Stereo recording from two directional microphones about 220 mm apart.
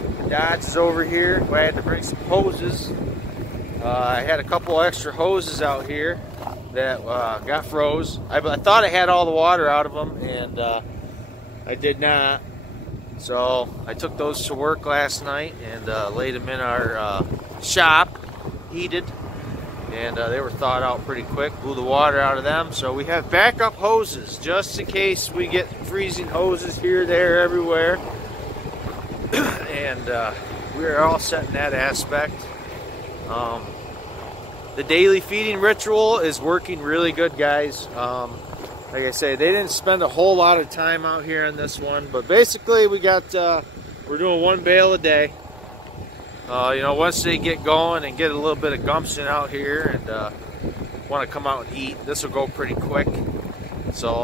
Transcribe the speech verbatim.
Dodge is over here. I had to bring some hoses. Uh, I had a couple extra hoses out here that uh, got froze. I, I thought I had all the water out of them, and uh, I did not. So I took those to work last night and uh, laid them in our uh, shop, heated, and uh, they were thawed out pretty quick. Blew the water out of them. So we have backup hoses just in case we get freezing hoses here, there, everywhere. And uh, we're all set in that aspect. Um, the daily feeding ritual is working really good, guys. Um, like I say, they didn't spend a whole lot of time out here on this one, but basically we got uh, we're doing one bale a day. Uh, you know, once they get going and get a little bit of gumption out here and uh, want to come out and eat, this will go pretty quick. So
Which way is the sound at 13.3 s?
10° left (ahead or behind).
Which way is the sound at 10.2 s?
20° left (ahead or behind).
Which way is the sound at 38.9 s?
10° right (ahead or behind).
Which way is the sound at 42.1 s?
20° right (ahead or behind).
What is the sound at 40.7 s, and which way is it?
Speech, 50° right (ahead or behind).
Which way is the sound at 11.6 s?
35° left (ahead or behind).